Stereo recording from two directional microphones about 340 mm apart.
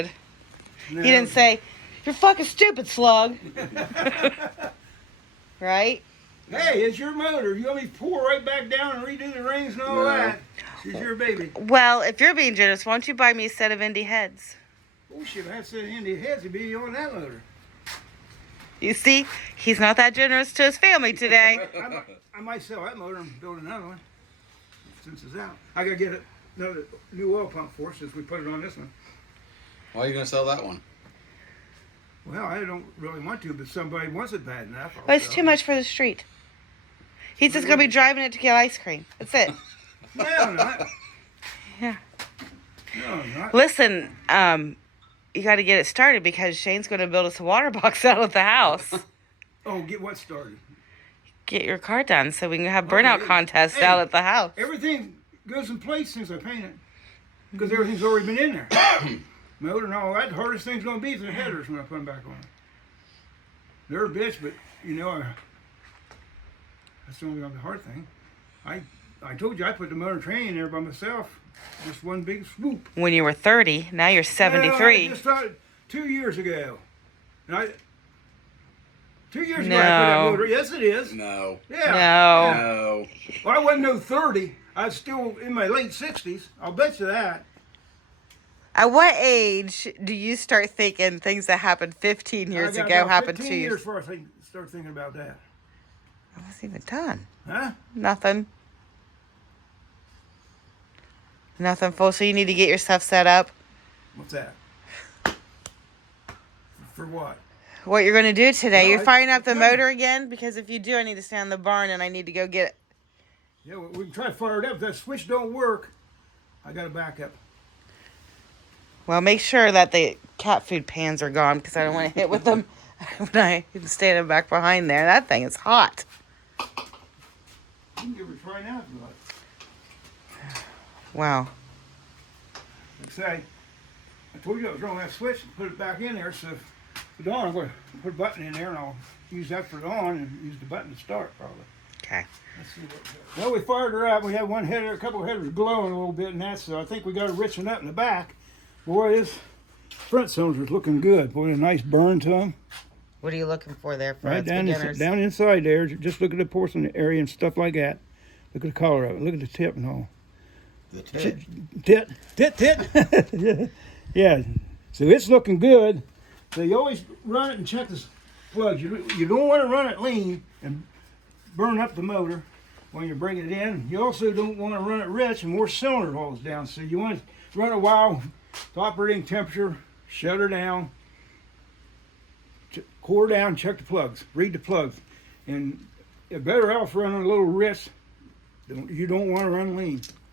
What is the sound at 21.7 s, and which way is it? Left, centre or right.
Speech, left.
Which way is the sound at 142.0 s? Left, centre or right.
Centre.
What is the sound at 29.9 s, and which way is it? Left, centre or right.
Speech, left.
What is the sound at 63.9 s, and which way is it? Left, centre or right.
Speech, centre.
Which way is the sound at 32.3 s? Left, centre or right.
Centre.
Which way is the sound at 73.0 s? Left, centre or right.
Centre.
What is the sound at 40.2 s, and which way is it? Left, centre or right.
Speech, left.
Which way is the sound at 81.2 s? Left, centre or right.
Left.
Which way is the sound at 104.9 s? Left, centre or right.
Centre.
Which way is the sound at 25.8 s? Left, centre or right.
Left.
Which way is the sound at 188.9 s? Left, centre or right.
Centre.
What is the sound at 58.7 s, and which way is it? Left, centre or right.
Speech, left.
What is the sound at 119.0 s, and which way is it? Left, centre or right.
Speech, centre.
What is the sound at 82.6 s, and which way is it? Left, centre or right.
Speech, left.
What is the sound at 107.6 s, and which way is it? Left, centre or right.
Speech, centre.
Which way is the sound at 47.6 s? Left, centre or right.
Centre.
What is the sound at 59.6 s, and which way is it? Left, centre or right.
Speech, centre.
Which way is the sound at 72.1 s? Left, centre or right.
Centre.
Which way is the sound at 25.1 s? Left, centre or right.
Centre.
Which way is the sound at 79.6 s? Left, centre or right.
Centre.